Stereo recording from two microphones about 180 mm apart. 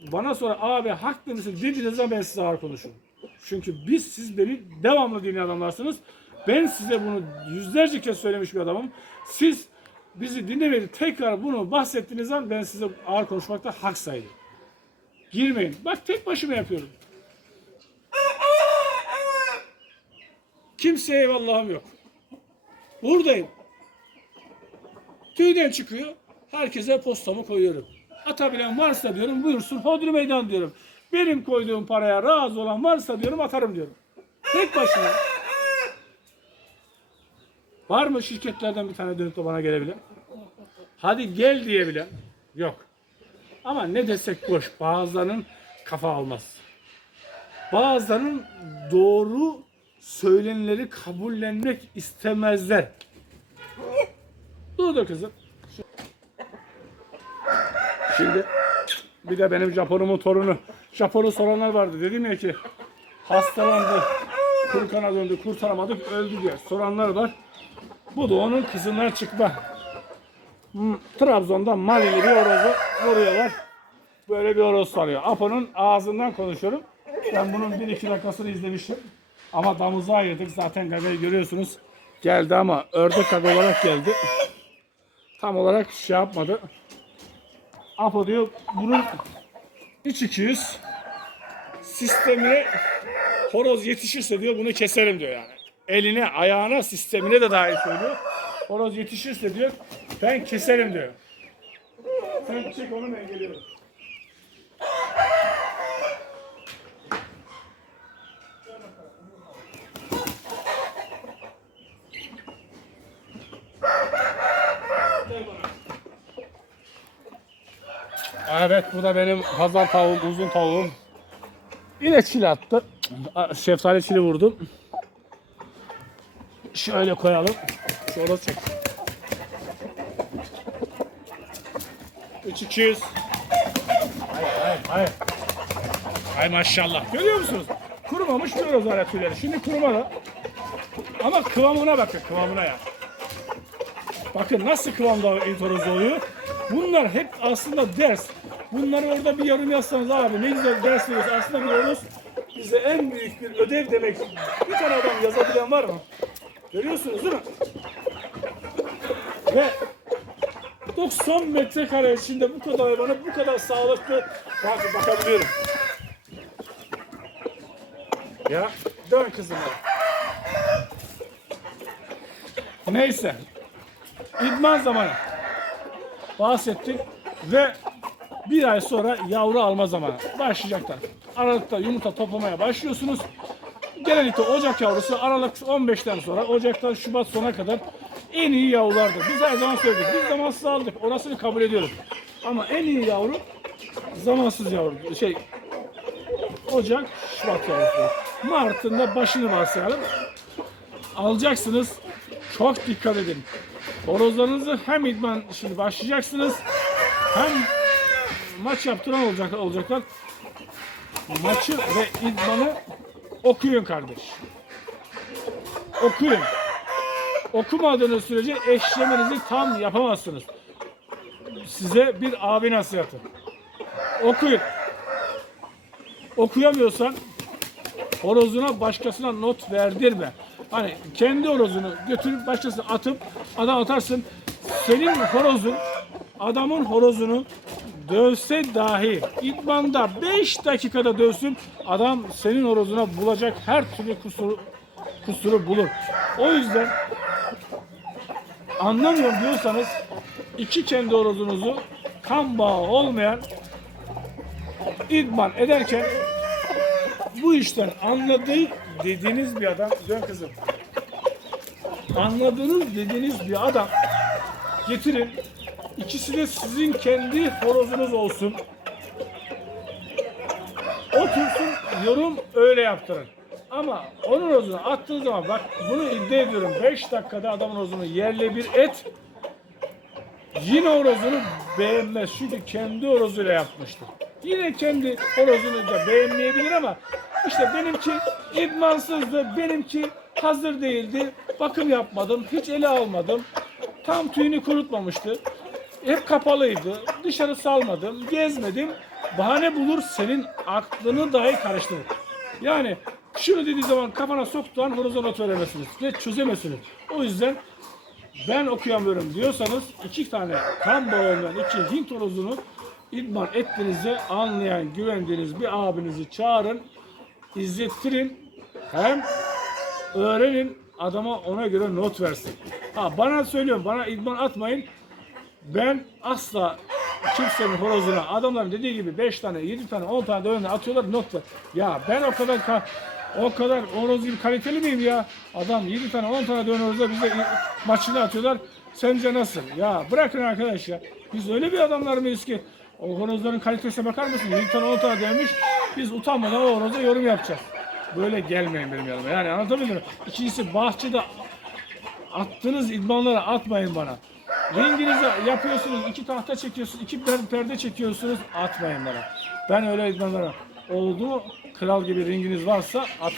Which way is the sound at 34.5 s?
50° left (ahead or behind).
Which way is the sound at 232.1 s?
25° left (ahead or behind).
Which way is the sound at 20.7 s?
65° left (ahead or behind).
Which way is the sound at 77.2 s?
50° left (ahead or behind).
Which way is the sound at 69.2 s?
30° left (ahead or behind).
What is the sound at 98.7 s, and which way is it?
Speech, 35° right (ahead or behind).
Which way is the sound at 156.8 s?
15° right (ahead or behind).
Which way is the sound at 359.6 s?
5° left (ahead or behind).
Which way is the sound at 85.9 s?
15° left (ahead or behind).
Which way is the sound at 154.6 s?
Centre (ahead or behind).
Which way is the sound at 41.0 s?
5° left (ahead or behind).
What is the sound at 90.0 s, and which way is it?
Speech, 70° left (ahead or behind).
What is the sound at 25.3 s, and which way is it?
A man's voice, 60° left (ahead or behind).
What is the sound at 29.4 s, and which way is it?
A man's voice, 20° left (ahead or behind).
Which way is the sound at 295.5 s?
25° left (ahead or behind).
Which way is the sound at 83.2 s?
40° right (ahead or behind).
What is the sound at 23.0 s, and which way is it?
Speech, 60° left (ahead or behind).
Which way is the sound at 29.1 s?
40° left (ahead or behind).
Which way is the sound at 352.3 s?
5° left (ahead or behind).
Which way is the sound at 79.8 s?
45° left (ahead or behind).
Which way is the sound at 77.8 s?
45° left (ahead or behind).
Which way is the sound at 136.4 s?
60° left (ahead or behind).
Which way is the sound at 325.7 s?
5° left (ahead or behind).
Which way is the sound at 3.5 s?
10° left (ahead or behind).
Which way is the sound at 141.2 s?
30° right (ahead or behind).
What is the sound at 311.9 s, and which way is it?
Speech, 5° left (ahead or behind).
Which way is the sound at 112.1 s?
30° left (ahead or behind).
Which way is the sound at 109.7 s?
45° left (ahead or behind).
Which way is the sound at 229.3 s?
5° left (ahead or behind).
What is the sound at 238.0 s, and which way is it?
Speech, 5° left (ahead or behind).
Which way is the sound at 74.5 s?
35° left (ahead or behind).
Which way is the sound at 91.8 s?
65° left (ahead or behind).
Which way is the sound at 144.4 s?
30° right (ahead or behind).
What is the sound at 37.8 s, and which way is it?
A man's voice, 10° left (ahead or behind).